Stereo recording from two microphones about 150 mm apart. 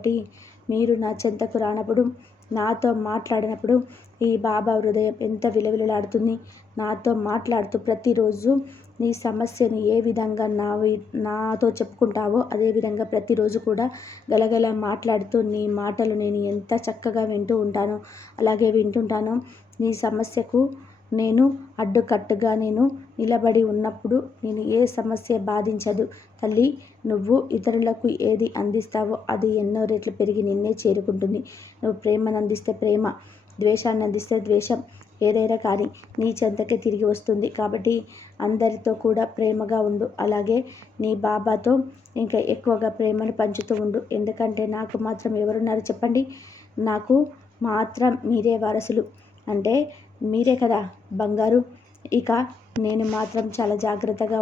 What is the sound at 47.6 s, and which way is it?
Speech, 20° left (ahead or behind).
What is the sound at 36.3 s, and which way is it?
Speech, 20° left (ahead or behind).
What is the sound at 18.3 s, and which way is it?
A woman's voice, 20° left (ahead or behind).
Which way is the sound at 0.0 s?
20° left (ahead or behind).